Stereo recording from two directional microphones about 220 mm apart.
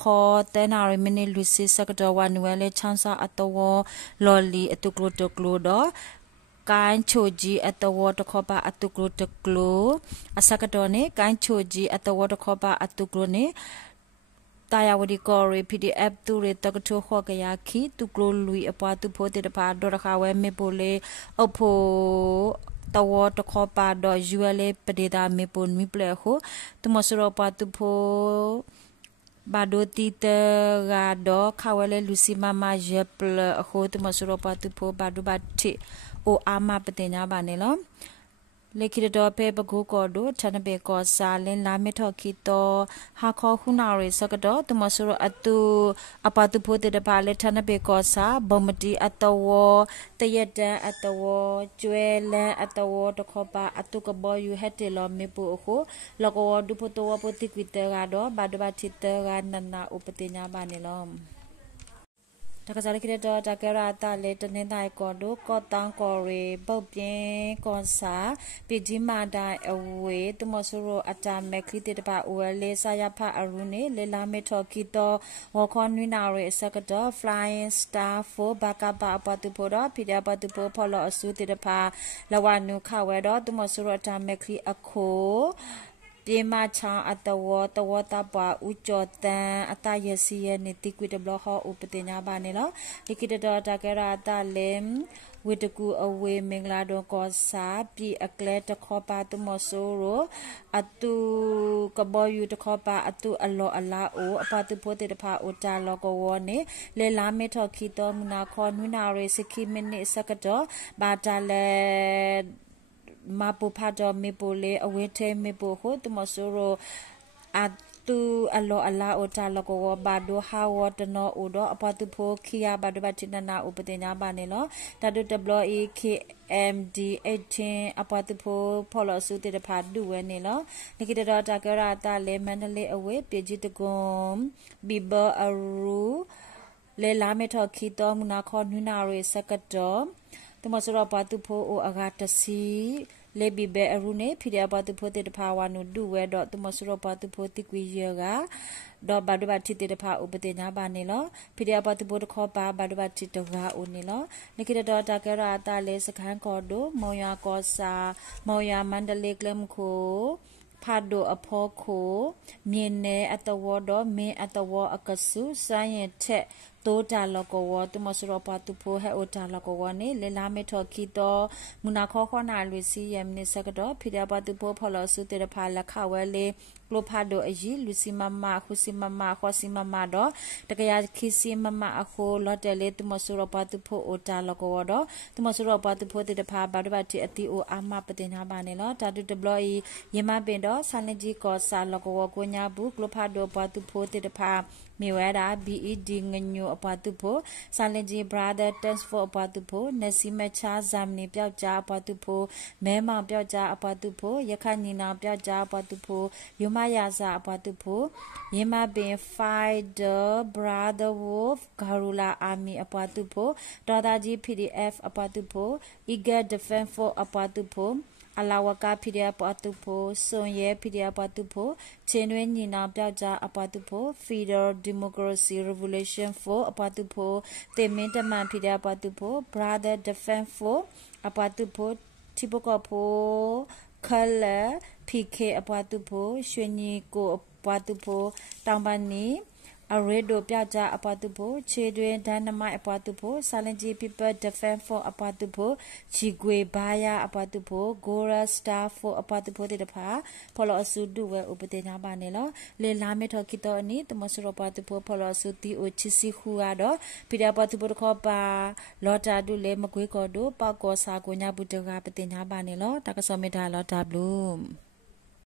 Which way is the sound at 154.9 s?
40° right (ahead or behind).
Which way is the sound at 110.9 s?
35° right (ahead or behind).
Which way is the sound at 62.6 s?
40° right (ahead or behind).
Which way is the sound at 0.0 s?
45° right (ahead or behind).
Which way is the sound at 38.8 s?
40° right (ahead or behind).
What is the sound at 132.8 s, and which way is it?
Speech, 35° right (ahead or behind).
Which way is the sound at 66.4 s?
35° right (ahead or behind).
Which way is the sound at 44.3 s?
45° right (ahead or behind).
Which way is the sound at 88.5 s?
35° right (ahead or behind).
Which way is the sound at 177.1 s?
40° right (ahead or behind).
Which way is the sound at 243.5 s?
35° right (ahead or behind).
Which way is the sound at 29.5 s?
40° right (ahead or behind).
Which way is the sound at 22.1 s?
45° right (ahead or behind).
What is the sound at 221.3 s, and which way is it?
Speech, 30° right (ahead or behind).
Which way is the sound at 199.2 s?
35° right (ahead or behind).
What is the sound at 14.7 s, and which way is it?
Speech, 40° right (ahead or behind).